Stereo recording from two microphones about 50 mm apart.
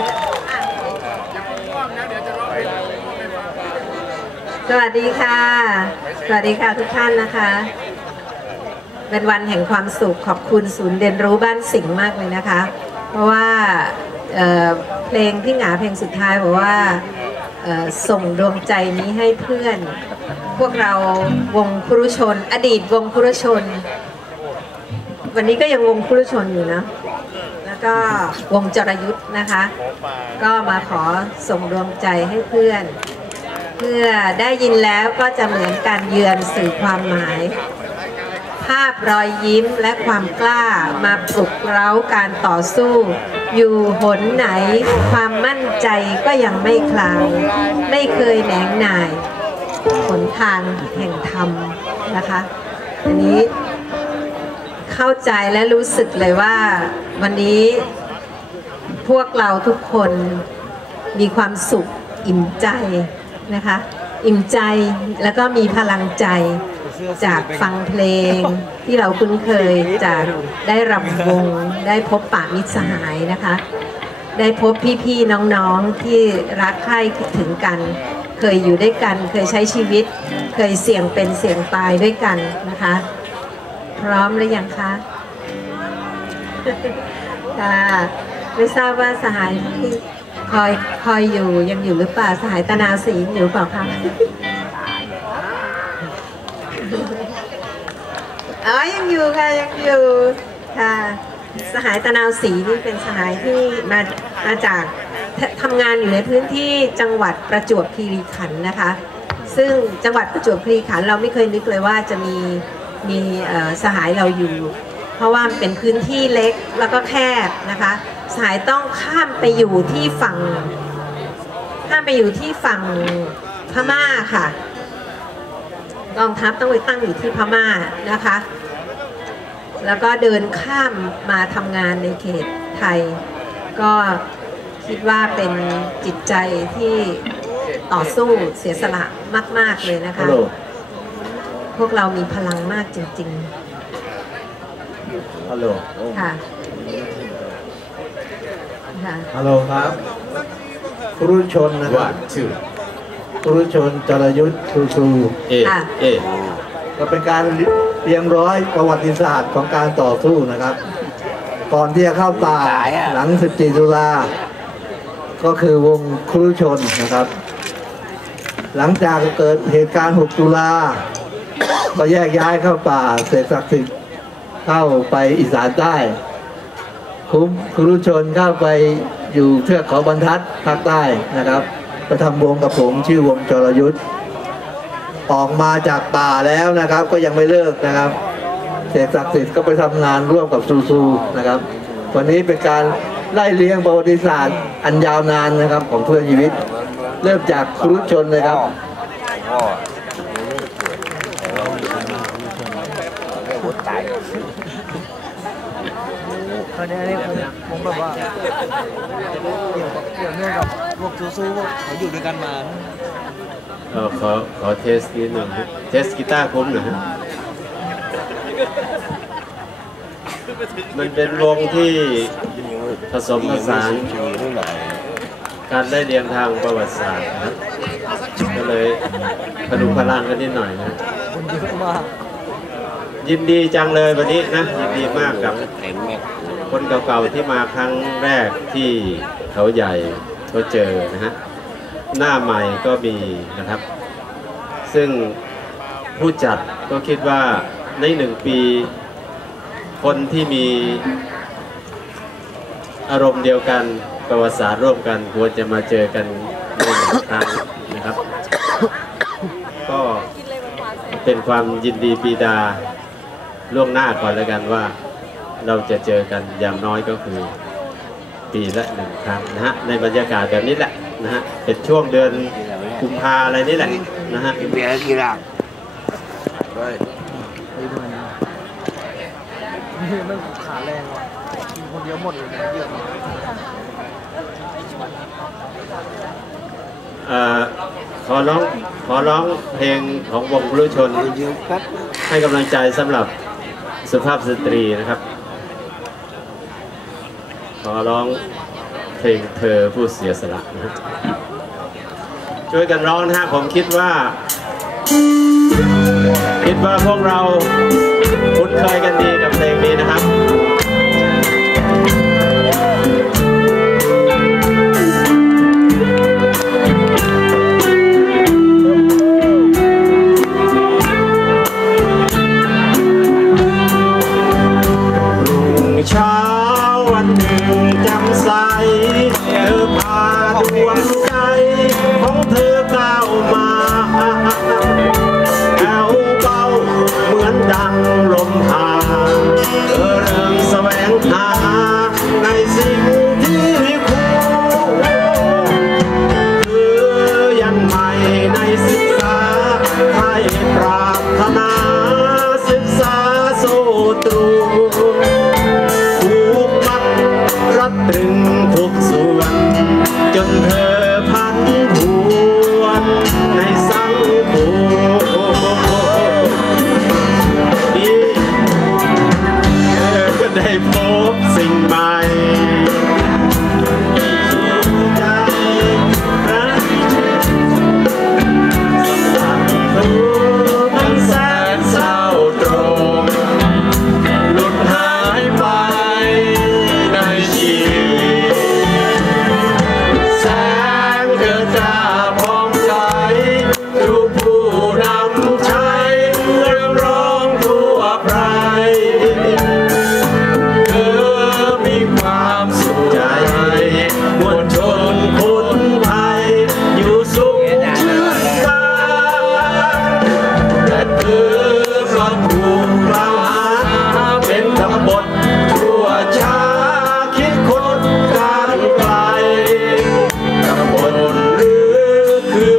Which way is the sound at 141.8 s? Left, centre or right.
Centre.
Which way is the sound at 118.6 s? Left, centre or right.
Centre.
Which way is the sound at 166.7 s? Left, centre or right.
Centre.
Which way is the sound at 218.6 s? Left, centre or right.
Left.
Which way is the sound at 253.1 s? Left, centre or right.
Centre.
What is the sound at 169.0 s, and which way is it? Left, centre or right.
A man's voice, centre.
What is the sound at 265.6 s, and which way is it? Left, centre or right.
Speech, centre.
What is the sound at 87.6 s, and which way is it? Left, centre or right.
A woman's voice, centre.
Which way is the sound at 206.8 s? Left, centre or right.
Centre.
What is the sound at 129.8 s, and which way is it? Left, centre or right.
A woman's voice, centre.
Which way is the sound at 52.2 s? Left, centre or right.
Centre.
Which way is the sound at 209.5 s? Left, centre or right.
Centre.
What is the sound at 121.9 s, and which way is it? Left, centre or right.
A woman's voice, centre.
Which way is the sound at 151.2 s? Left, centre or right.
Centre.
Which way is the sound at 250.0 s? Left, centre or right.
Centre.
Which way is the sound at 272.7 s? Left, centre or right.
Centre.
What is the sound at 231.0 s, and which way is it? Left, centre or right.
Chatter, left.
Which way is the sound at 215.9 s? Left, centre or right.
Centre.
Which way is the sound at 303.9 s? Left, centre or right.
Centre.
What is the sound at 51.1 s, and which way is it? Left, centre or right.
Speech, centre.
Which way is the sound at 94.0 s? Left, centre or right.
Centre.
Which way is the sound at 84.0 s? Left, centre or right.
Centre.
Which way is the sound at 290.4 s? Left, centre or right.
Centre.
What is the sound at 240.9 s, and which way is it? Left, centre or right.
Speech, centre.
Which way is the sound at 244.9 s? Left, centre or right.
Centre.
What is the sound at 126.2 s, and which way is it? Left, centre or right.
A woman's voice, centre.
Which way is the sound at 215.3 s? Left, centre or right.
Left.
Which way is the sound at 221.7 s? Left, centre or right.
Centre.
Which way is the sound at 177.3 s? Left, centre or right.
Centre.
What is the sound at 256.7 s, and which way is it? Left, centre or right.
Cough, centre.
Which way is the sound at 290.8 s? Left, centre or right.
Centre.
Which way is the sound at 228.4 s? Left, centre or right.
Centre.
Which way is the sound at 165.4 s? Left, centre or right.
Centre.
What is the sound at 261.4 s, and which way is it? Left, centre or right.
Speech, centre.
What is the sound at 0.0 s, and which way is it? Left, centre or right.
Run, centre.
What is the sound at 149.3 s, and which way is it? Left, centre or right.
Speech, centre.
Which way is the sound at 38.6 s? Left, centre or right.
Centre.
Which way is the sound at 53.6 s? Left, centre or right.
Right.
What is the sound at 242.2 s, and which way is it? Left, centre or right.
A man's voice, centre.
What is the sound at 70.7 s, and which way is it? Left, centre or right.
A woman's voice, centre.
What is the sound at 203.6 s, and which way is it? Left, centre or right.
Run, centre.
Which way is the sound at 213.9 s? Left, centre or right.
Centre.